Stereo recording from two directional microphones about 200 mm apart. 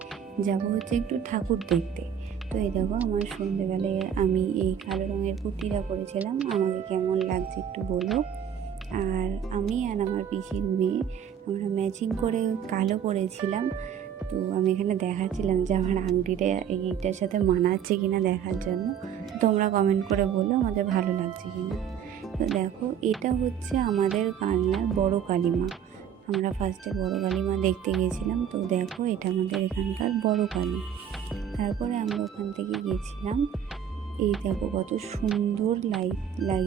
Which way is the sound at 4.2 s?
40° right (ahead or behind).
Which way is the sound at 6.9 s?
35° right (ahead or behind).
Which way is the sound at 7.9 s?
Centre (ahead or behind).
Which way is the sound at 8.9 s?
40° right (ahead or behind).